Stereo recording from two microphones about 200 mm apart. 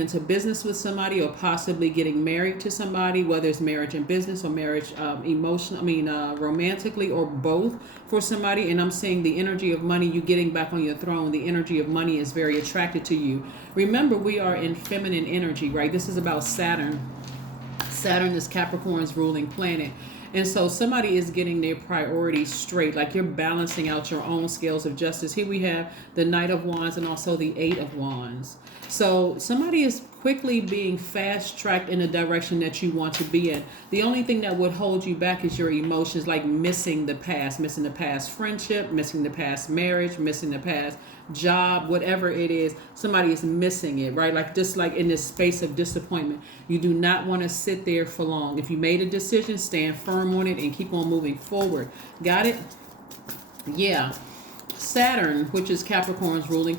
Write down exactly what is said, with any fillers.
into business with somebody, or possibly getting married to somebody, whether it's marriage and business or marriage um, emotional, I mean, uh, romantically, or both for somebody. And I'm saying the energy of money, you getting back on your throne, the energy of money is very attracted to you. Remember, we are in feminine energy, right? This is about Saturn. Saturn is Capricorn's ruling planet. And so somebody is getting their priorities straight, like you're balancing out your own scales of justice. Here we have the Knight of Wands and also the Eight of Wands. So somebody is quickly being fast-tracked in the direction that you want to be in. The only thing that would hold you back is your emotions, like missing the past, missing the past friendship, missing the past marriage, missing the past job, whatever it is. Somebody is missing it, right? Like just like in this space of disappointment. You do not want to sit there for long. If you made a decision, stand firm on it and keep on moving forward. Got it? Yeah. Saturn, which is Capricorn's ruling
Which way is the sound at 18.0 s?
45° right (ahead or behind).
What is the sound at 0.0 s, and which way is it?
Speech, 40° right (ahead or behind).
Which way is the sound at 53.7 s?
45° right (ahead or behind).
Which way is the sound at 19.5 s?
45° right (ahead or behind).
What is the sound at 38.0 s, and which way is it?
Speech, 45° right (ahead or behind).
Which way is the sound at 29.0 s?
45° right (ahead or behind).